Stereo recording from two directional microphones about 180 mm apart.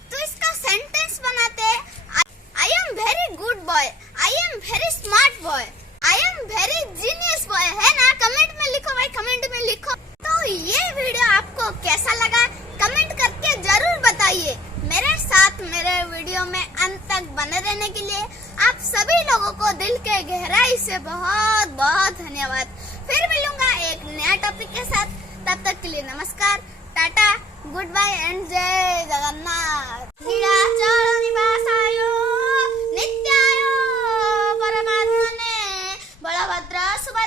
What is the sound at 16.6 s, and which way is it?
Child singing, centre (ahead or behind).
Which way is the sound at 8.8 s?
15° left (ahead or behind).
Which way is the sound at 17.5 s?
10° left (ahead or behind).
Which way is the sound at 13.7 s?
Centre (ahead or behind).